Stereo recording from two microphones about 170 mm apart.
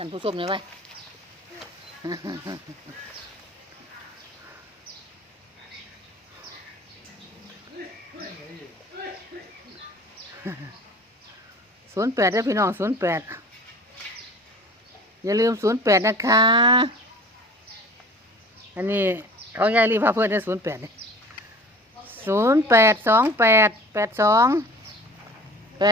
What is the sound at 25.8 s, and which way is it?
Speech, 25° right (ahead or behind).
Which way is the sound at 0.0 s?
35° right (ahead or behind).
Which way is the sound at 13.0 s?
15° right (ahead or behind).